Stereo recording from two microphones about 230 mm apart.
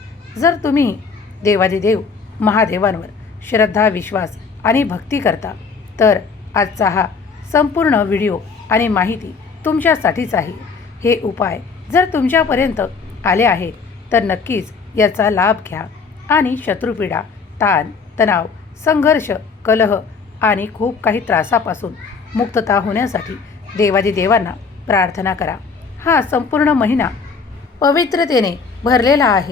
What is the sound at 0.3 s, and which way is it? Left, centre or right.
A woman's voice, centre.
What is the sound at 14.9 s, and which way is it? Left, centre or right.
A woman's voice, centre.